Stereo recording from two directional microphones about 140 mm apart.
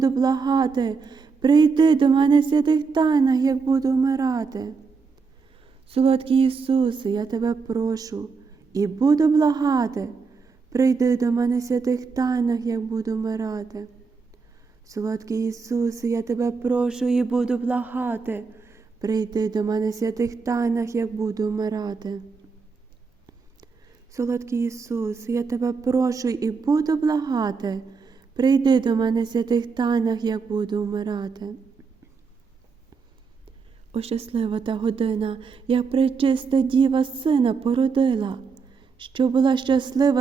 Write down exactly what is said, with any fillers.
буду благати, прийди до мене в святих тайнах, як буду вмирати. Солодкий Ісусе, я тебе прошу і буду благати, прийди до мене в святих тайнах, як буду вмирати. Солодкий Ісусе, я тебе прошу і буду благати, прийди до мене в святих тайнах, як буду вмирати. Солодкий Ісусе, я тебе прошу і буду благати, прийди до мене в святих тайнах, як буду вмирати. О, щаслива та година, як пречиста Діва Сина породила, що була щаслива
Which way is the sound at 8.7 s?
25° right (ahead or behind).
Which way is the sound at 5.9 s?
45° right (ahead or behind).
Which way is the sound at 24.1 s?
20° right (ahead or behind).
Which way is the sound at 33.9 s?
45° right (ahead or behind).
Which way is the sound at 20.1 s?
25° right (ahead or behind).